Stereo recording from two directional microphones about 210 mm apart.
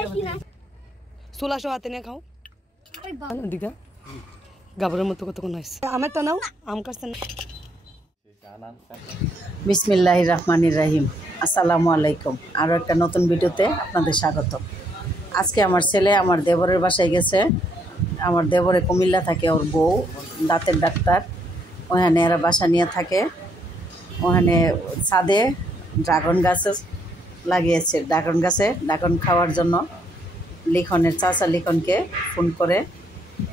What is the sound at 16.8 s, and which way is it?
Speech, 20° left (ahead or behind).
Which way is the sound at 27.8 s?
15° left (ahead or behind).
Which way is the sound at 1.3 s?
Centre (ahead or behind).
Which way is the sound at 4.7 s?
Centre (ahead or behind).